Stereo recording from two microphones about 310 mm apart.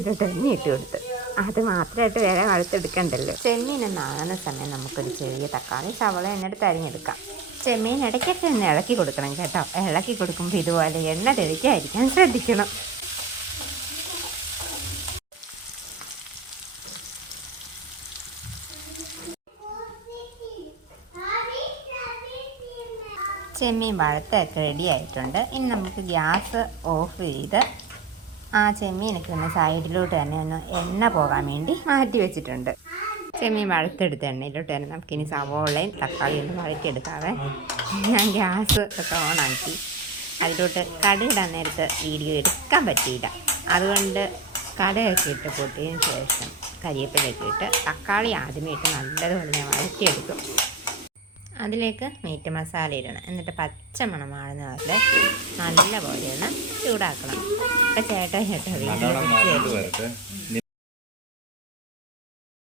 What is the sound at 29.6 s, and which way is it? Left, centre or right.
A woman's voice, centre.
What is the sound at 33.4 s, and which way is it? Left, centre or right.
A woman's voice, centre.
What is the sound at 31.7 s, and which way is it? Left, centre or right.
A woman's voice, centre.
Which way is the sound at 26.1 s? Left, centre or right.
Right.